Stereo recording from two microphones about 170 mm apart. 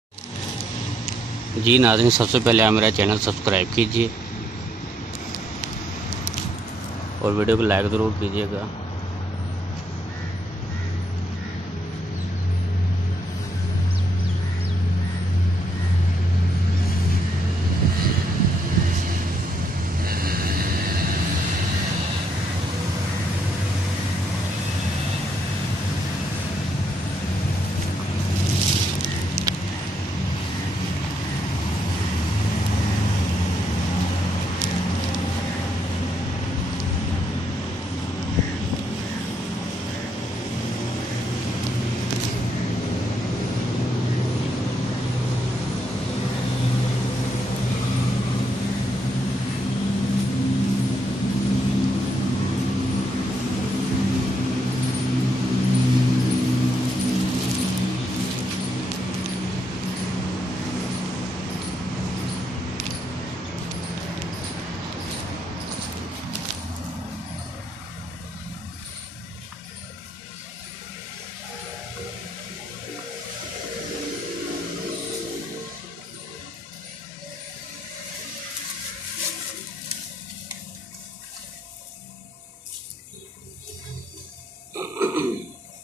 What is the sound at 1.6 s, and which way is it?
Speech, 10° right (ahead or behind).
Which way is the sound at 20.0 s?
60° right (ahead or behind).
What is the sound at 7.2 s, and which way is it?
Speech, 10° right (ahead or behind).